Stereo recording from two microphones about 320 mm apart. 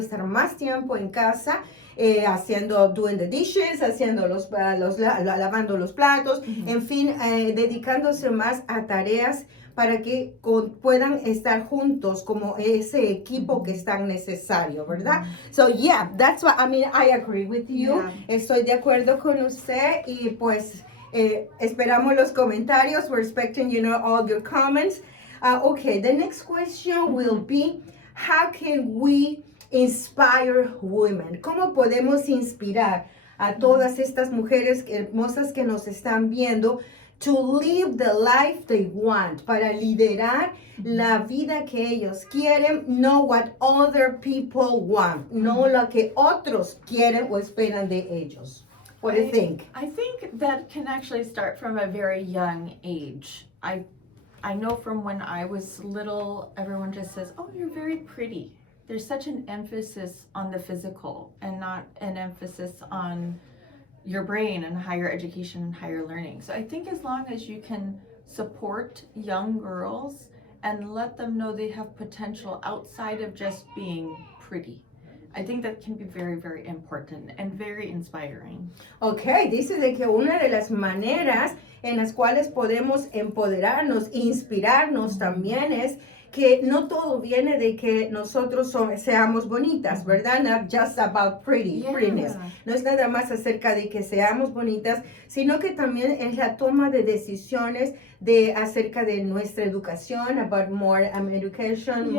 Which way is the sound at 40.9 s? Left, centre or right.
Centre.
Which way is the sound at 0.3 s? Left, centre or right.
Centre.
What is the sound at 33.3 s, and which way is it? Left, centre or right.
Speech, centre.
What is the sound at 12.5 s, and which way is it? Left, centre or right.
Speech, centre.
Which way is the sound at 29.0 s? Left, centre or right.
Centre.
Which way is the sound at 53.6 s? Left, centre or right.
Centre.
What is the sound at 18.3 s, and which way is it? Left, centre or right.
Speech, centre.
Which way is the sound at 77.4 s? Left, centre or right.
Centre.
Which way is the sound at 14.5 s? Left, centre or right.
Centre.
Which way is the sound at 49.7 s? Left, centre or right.
Centre.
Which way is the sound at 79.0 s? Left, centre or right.
Centre.